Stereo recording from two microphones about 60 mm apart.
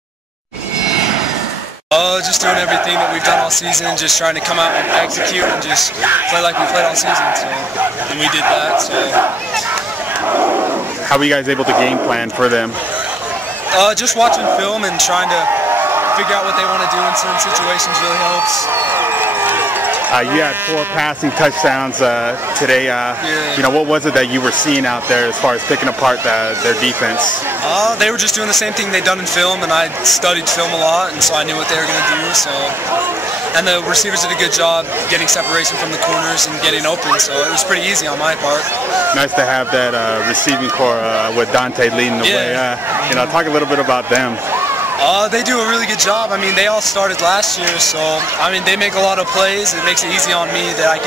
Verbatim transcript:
Uh, just doing everything that we've done all season, just trying to come out and execute and just play like we played all season. So, and we did that. So, how were you guys able to game plan for them? Uh, just watching film and trying to figure out what they want to do in certain situations really helps. Uh, you had four passing touchdowns uh, today. Uh, yeah. You know, what was it that you were seeing out there as far as picking apart the, their defense? Uh, they were just doing the same thing they'd done in film, and I studied film a lot, and so I knew what they were going to do. So, and the receivers did a good job getting separation from the corners and getting open, so it was pretty easy on my part. Nice to have that uh, receiving core uh, with Dante leading the yeah. way. Uh, you know, talk a little bit about them. Uh, they do a really good job. I mean, they all started last year, so I mean, they make a lot of plays. It makes it easy on me that I can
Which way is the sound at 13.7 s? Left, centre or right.
Centre.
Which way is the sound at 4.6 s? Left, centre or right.
Right.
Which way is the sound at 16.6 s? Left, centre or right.
Right.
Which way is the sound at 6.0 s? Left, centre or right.
Right.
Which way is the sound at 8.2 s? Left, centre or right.
Centre.